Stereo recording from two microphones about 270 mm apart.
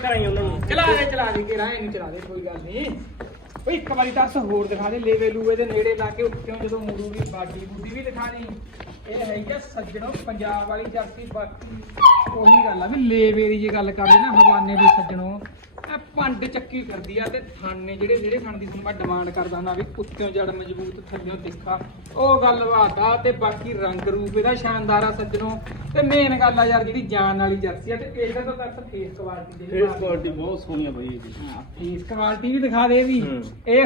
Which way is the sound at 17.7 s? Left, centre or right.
Left.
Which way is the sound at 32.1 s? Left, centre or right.
Centre.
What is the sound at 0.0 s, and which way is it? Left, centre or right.
A man's voice, centre.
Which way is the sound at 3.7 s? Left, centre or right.
Right.